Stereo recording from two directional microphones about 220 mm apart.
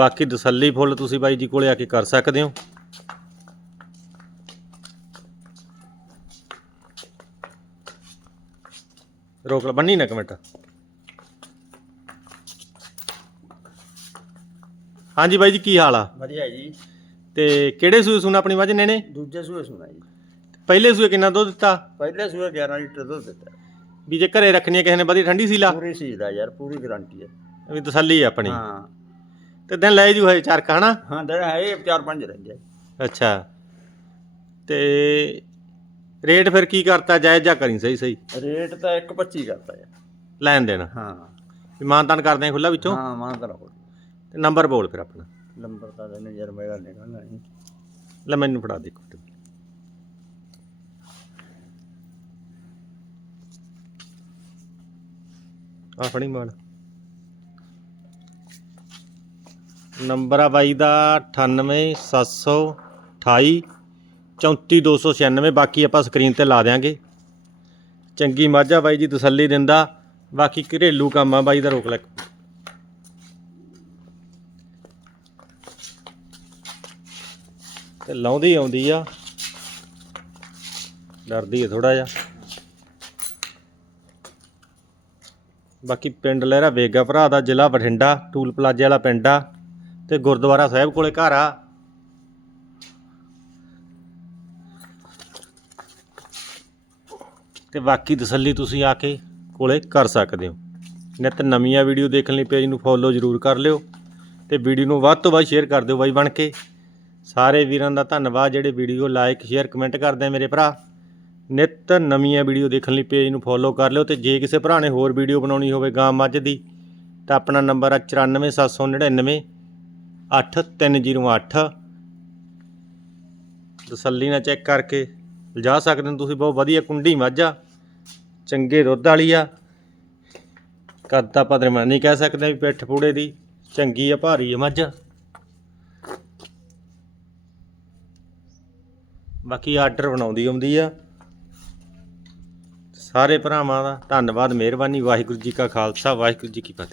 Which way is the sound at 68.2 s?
10° right (ahead or behind).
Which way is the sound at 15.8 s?
10° right (ahead or behind).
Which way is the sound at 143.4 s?
10° right (ahead or behind).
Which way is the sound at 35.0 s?
10° right (ahead or behind).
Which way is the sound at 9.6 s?
10° right (ahead or behind).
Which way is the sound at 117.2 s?
10° right (ahead or behind).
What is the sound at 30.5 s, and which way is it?
Speech, 10° right (ahead or behind).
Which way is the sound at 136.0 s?
15° left (ahead or behind).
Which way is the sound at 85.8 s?
10° right (ahead or behind).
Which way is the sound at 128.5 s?
5° right (ahead or behind).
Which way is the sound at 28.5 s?
Centre (ahead or behind).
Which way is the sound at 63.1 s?
20° right (ahead or behind).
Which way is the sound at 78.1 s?
20° right (ahead or behind).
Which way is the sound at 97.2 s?
5° right (ahead or behind).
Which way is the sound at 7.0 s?
25° left (ahead or behind).